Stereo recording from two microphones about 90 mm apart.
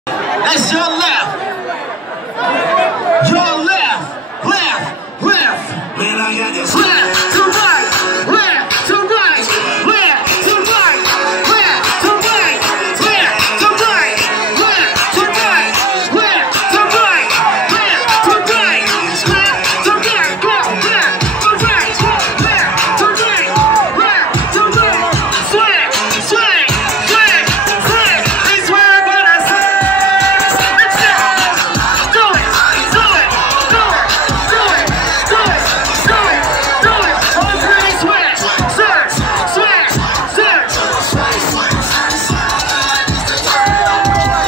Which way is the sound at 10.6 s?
60° left (ahead or behind).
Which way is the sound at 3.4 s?
10° left (ahead or behind).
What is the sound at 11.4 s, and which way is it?
Music, 50° right (ahead or behind).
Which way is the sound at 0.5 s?
5° left (ahead or behind).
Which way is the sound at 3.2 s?
30° left (ahead or behind).